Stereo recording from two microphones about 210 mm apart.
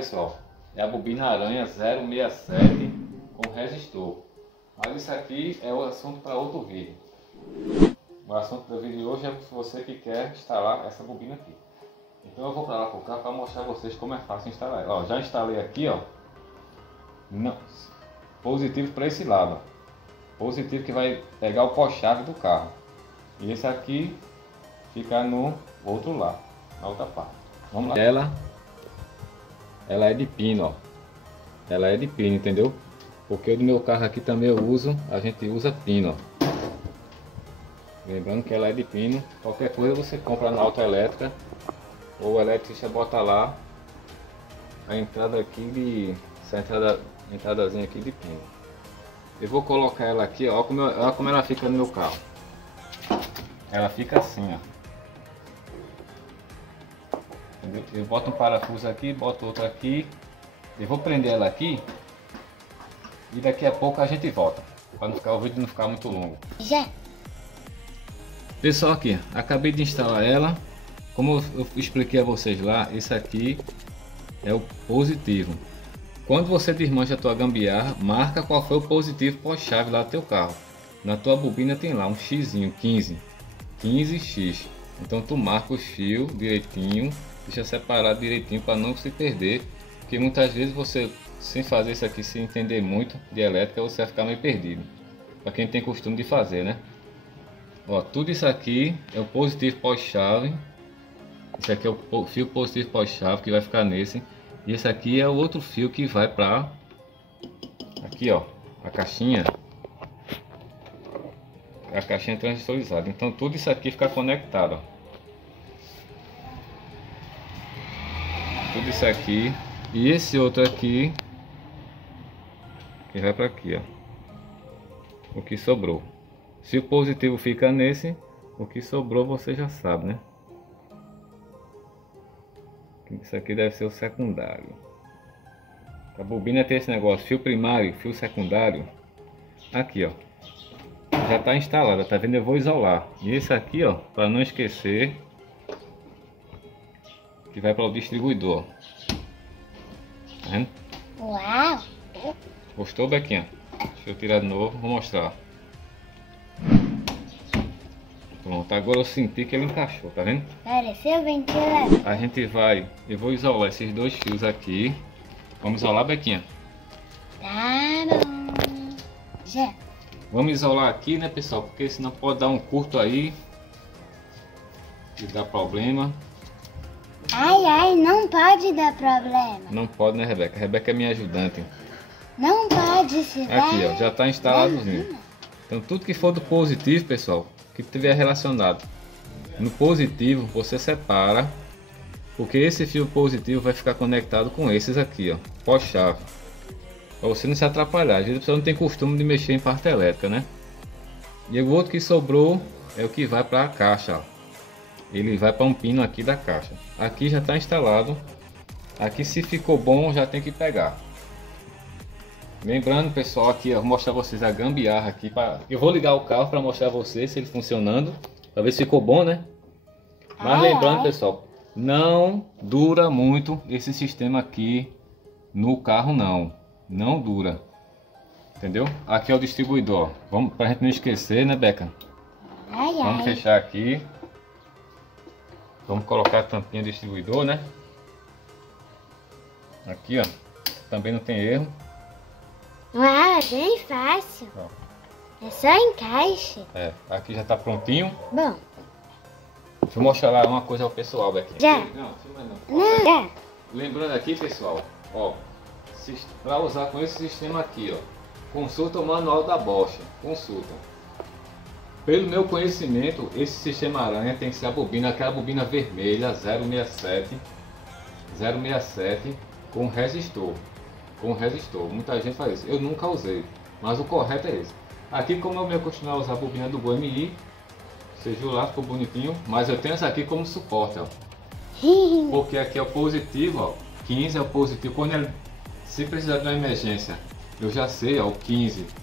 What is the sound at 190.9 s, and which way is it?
Speech, 50° right (ahead or behind).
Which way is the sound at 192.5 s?
55° right (ahead or behind).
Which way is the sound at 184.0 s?
50° right (ahead or behind).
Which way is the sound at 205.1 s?
50° right (ahead or behind).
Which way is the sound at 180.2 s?
50° right (ahead or behind).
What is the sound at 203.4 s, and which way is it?
Speech, 50° right (ahead or behind).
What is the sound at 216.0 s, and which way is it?
Speech, 35° right (ahead or behind).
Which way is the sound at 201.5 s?
50° right (ahead or behind).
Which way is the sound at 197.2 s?
45° right (ahead or behind).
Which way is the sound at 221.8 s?
30° right (ahead or behind).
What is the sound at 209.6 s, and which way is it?
Speech, centre (ahead or behind).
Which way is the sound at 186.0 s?
55° right (ahead or behind).